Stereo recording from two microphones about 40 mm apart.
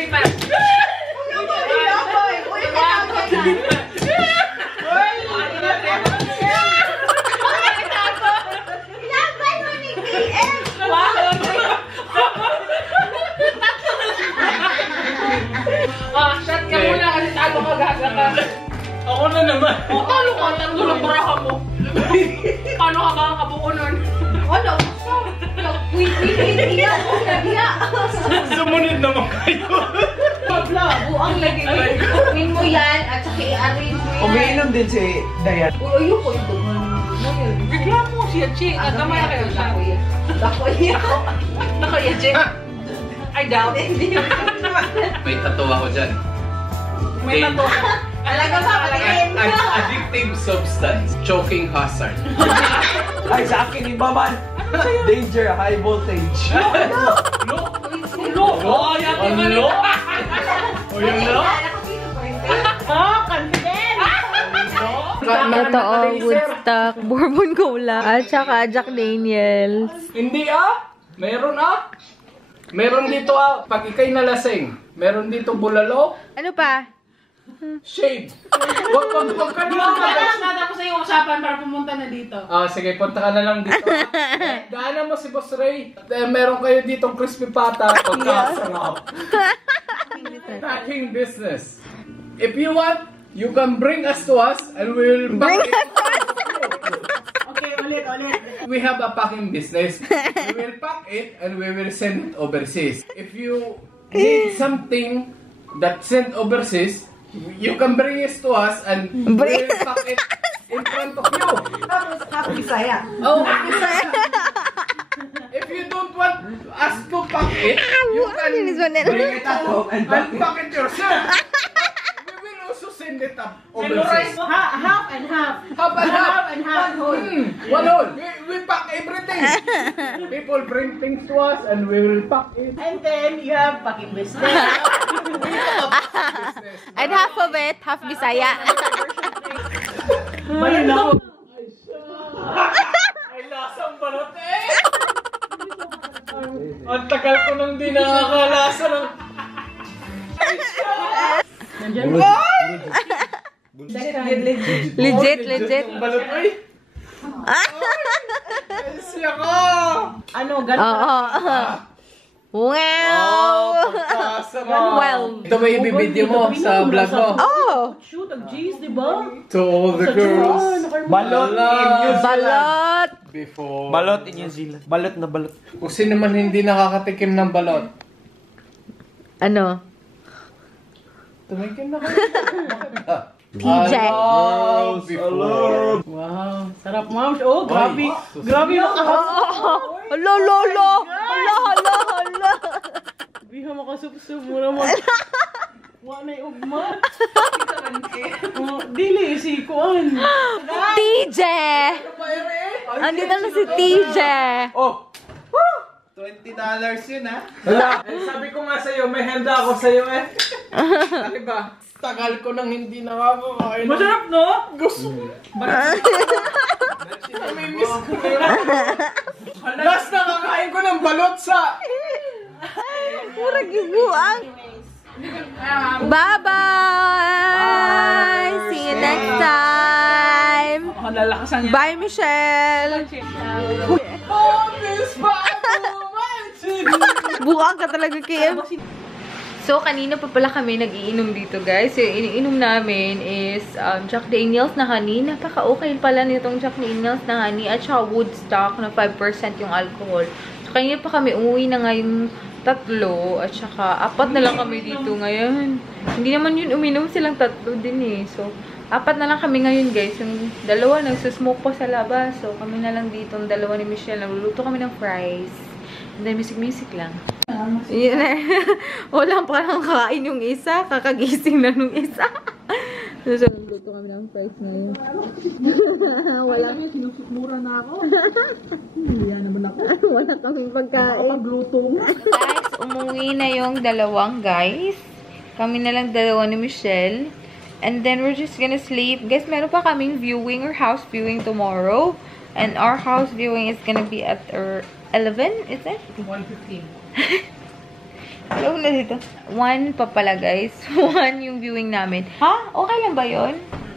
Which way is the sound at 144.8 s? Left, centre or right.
Centre.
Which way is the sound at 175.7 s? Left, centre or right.
Centre.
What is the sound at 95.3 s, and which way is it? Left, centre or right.
Speech, left.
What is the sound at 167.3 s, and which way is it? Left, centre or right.
Speech, centre.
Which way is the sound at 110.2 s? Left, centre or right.
Centre.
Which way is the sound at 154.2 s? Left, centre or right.
Centre.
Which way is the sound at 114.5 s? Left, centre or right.
Left.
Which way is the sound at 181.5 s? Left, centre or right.
Centre.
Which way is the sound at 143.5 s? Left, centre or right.
Centre.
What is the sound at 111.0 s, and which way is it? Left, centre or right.
Speech, centre.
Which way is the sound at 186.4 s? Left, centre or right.
Centre.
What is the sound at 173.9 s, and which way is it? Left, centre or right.
Speech, centre.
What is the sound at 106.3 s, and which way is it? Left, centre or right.
Speech, right.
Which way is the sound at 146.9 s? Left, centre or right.
Centre.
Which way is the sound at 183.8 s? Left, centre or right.
Left.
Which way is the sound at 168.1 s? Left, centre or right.
Right.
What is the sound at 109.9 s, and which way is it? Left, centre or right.
Speech, left.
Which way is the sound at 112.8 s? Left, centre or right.
Left.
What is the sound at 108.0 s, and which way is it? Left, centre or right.
A man's voice, right.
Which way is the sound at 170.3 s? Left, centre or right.
Centre.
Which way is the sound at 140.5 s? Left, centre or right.
Centre.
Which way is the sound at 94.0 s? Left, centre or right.
Right.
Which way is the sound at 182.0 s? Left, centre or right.
Left.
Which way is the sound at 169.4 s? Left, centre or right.
Centre.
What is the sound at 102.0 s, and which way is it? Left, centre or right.
Speech, right.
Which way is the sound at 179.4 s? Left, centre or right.
Left.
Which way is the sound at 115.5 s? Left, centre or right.
Centre.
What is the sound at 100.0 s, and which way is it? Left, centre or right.
A woman's voice, centre.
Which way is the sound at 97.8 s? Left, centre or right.
Right.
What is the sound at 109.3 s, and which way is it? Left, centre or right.
A woman's voice, centre.